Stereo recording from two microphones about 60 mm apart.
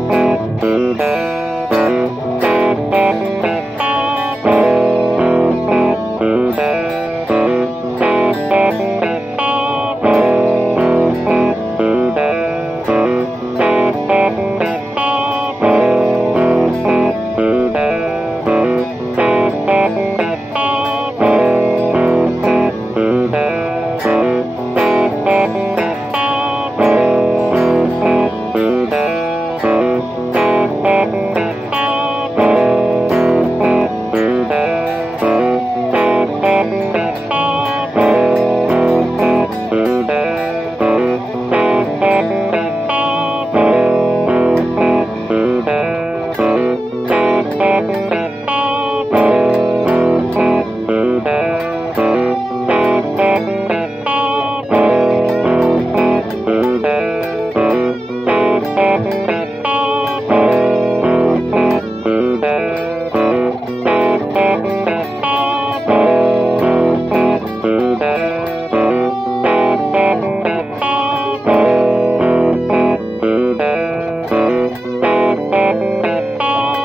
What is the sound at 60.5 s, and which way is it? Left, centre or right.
Music, centre.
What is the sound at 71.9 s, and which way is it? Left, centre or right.
Music, right.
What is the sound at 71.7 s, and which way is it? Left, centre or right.
Music, centre.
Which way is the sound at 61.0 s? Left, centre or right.
Right.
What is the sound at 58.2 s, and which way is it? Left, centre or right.
Music, right.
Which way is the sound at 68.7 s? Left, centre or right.
Right.